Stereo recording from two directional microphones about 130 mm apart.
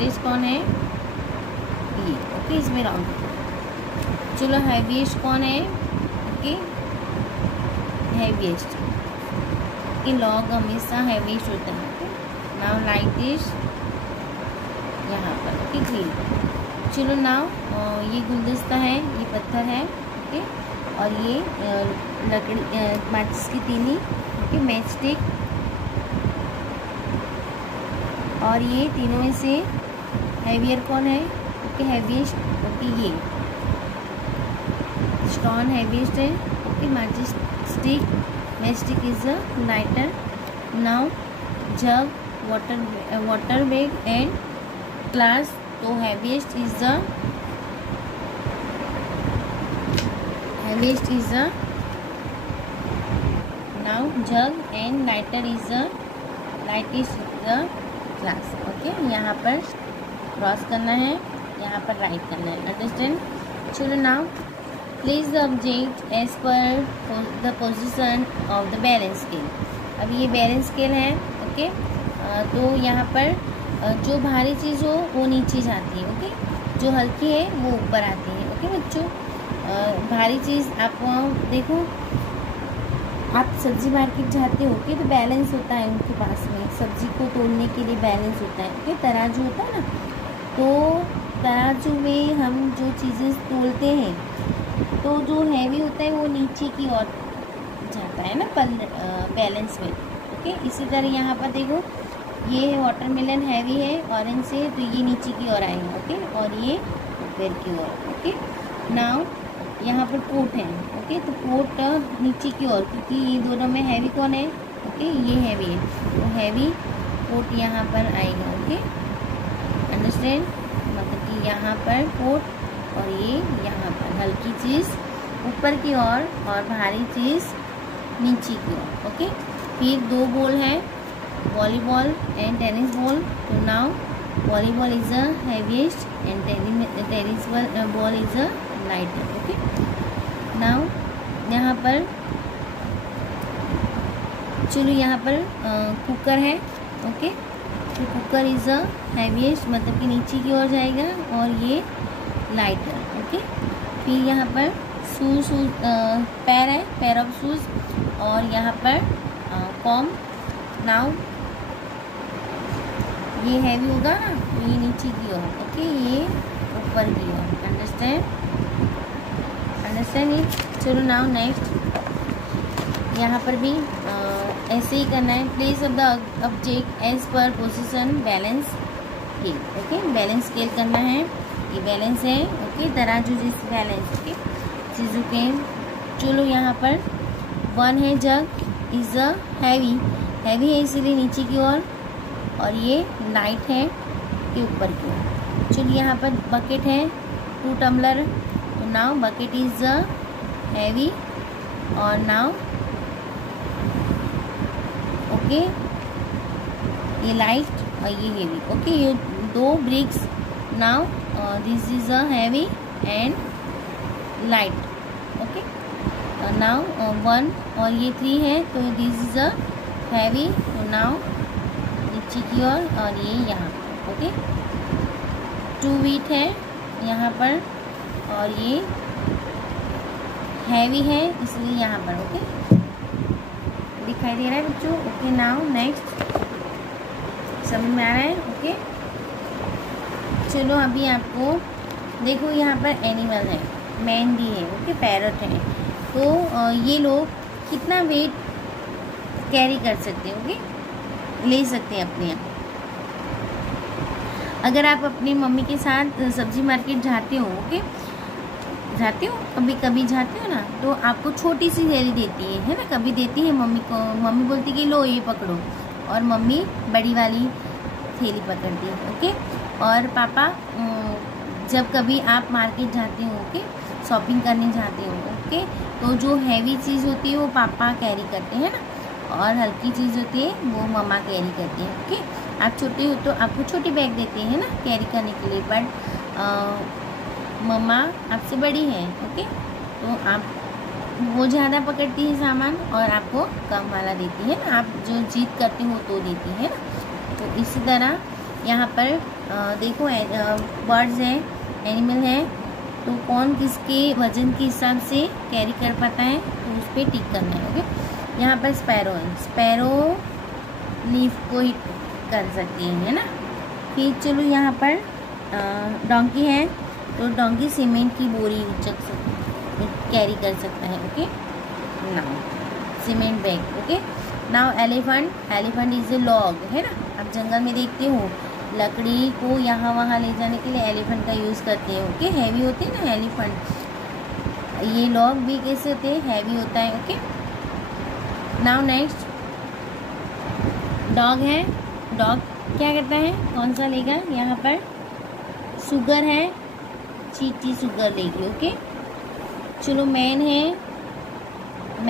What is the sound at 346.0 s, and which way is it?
Speech, 50° left (ahead or behind).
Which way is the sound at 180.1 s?
30° left (ahead or behind).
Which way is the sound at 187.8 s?
50° left (ahead or behind).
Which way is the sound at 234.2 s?
15° left (ahead or behind).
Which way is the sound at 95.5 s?
65° left (ahead or behind).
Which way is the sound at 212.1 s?
50° left (ahead or behind).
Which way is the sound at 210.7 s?
50° left (ahead or behind).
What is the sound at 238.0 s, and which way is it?
Speech, 15° left (ahead or behind).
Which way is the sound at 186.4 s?
50° left (ahead or behind).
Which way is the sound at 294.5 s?
35° left (ahead or behind).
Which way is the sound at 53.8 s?
50° left (ahead or behind).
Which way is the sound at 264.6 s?
20° left (ahead or behind).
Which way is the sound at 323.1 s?
30° left (ahead or behind).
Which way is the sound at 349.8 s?
55° left (ahead or behind).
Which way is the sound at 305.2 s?
55° left (ahead or behind).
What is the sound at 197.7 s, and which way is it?
Speech, 50° left (ahead or behind).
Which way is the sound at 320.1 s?
35° left (ahead or behind).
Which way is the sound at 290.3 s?
35° left (ahead or behind).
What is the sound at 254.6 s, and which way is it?
A woman's voice, centre (ahead or behind).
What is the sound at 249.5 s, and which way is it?
Speech, 15° left (ahead or behind).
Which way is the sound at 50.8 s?
30° left (ahead or behind).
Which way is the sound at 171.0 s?
30° left (ahead or behind).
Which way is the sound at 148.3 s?
60° left (ahead or behind).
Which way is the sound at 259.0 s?
Centre (ahead or behind).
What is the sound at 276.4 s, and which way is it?
Speech, 25° left (ahead or behind).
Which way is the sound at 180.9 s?
40° left (ahead or behind).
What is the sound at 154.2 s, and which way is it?
Speech, 45° left (ahead or behind).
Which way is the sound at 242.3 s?
25° left (ahead or behind).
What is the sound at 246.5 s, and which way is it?
Speech, 30° left (ahead or behind).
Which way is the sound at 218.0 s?
45° left (ahead or behind).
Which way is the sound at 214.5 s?
50° left (ahead or behind).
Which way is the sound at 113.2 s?
55° left (ahead or behind).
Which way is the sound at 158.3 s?
40° left (ahead or behind).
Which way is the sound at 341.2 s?
55° left (ahead or behind).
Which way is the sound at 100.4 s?
50° left (ahead or behind).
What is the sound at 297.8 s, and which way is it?
A woman's voice, 35° left (ahead or behind).